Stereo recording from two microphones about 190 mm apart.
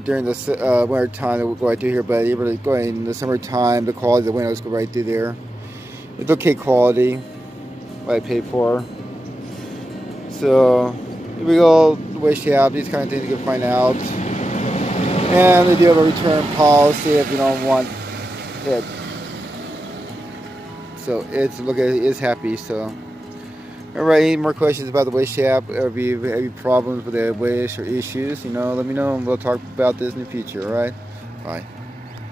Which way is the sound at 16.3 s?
15° right (ahead or behind).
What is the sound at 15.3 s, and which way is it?
Speech, 10° right (ahead or behind).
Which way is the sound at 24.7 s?
15° right (ahead or behind).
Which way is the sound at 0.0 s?
5° right (ahead or behind).